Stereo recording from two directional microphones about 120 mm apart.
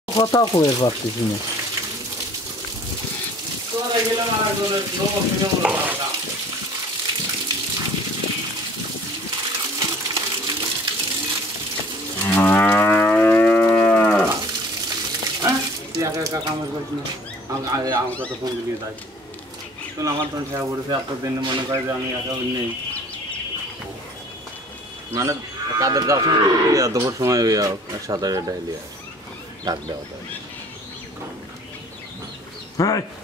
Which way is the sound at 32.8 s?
30° left (ahead or behind).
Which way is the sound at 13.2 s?
15° left (ahead or behind).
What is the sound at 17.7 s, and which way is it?
Speech, 25° right (ahead or behind).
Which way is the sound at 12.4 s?
15° left (ahead or behind).